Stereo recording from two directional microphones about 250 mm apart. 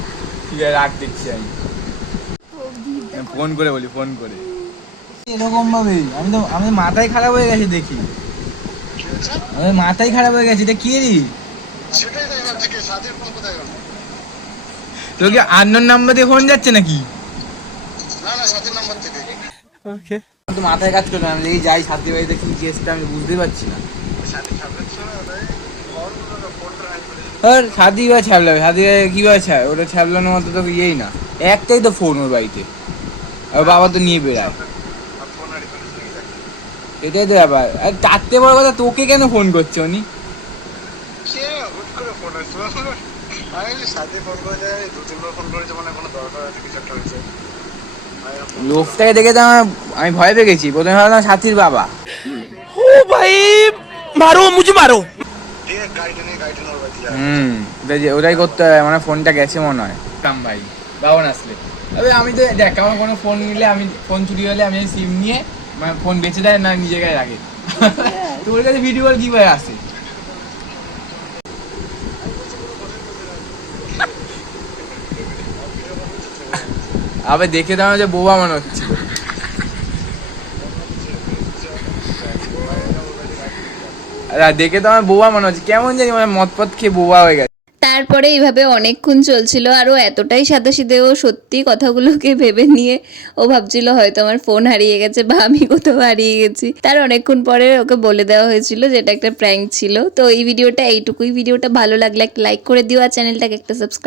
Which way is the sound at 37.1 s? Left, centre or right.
Left.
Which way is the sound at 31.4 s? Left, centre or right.
Centre.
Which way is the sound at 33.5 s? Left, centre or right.
Left.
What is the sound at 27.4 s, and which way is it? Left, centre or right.
Speech, left.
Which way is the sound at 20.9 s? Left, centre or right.
Centre.